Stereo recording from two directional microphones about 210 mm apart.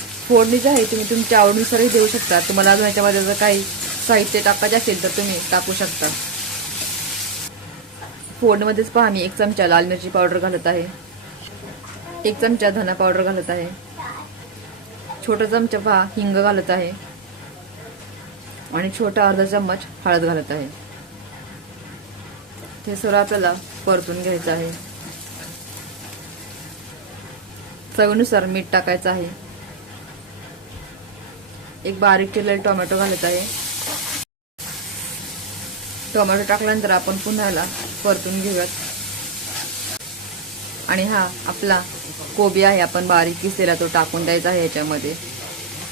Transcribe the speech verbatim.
फोडणी जी आहे तुम्ही तुमच्या आवडीनुसारही देऊ शकता. तुम्हाला अजून याच्यामध्ये जर काही साहित्य टाकायचे असेल तर तुम्ही टाकू शकता. फोडणीमध्येच पहा मी एक चमचा लाल मिरची पावडर घालत आहे, एक चमचा धना पावडर घालत आहे, छोटा चमचा पहा हिंग घालत आहे आणि छोटा अर्धा चम्मच हळद घालत आहे. ते सर्व आपल्याला परतून घ्यायचं आहे. चवीनुसार मीठ टाकायचं आहे. एक बारीक चिरलेला टोमॅटो घालत आहे. टोमॅटो टाकल्यानंतर आपण पुन्हा याला परतून घेऊयात. आणि हा आपला कोबी आहे आपण बारीक किसलेला तो टाकून द्यायचा आहे याच्यामध्ये.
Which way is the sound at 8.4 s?
50° right (ahead or behind).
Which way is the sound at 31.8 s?
55° right (ahead or behind).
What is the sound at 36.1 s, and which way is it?
Speech, 50° right (ahead or behind).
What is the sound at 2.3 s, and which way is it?
Speech, 50° right (ahead or behind).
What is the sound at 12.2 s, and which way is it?
Speech, 45° right (ahead or behind).